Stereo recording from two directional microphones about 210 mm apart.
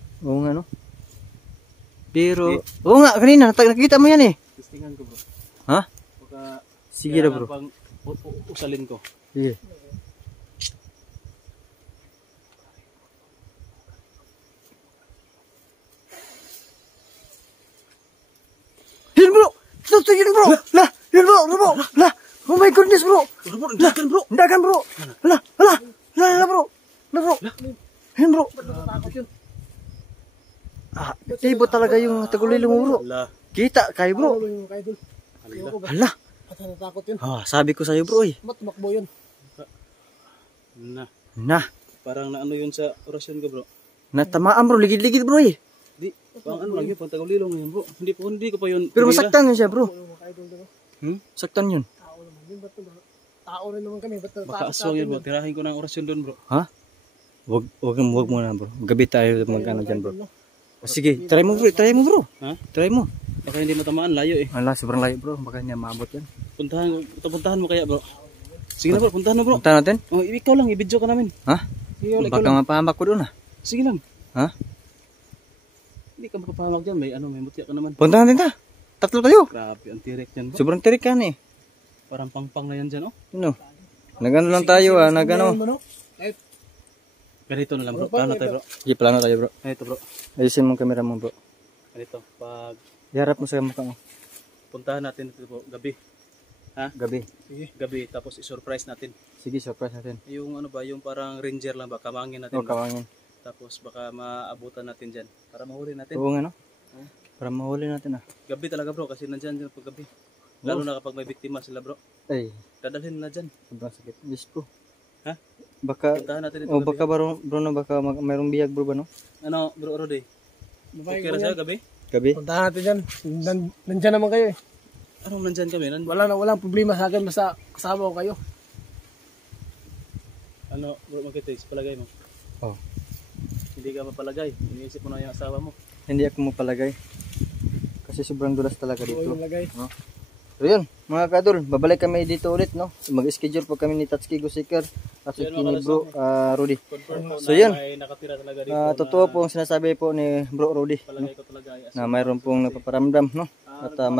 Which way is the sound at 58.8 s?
55° right (ahead or behind).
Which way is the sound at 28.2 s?
5° left (ahead or behind).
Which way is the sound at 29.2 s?
20° left (ahead or behind).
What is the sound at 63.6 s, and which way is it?
Speech, 50° right (ahead or behind).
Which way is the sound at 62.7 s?
35° right (ahead or behind).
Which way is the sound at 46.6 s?
25° right (ahead or behind).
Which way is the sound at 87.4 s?
50° right (ahead or behind).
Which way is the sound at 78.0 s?
5° right (ahead or behind).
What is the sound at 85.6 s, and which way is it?
Speech, 55° left (ahead or behind).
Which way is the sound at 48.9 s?
15° right (ahead or behind).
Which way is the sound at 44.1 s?
15° right (ahead or behind).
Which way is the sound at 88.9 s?
25° right (ahead or behind).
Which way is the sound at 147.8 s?
20° left (ahead or behind).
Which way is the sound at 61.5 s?
40° right (ahead or behind).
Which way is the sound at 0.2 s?
20° left (ahead or behind).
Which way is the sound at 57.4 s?
30° right (ahead or behind).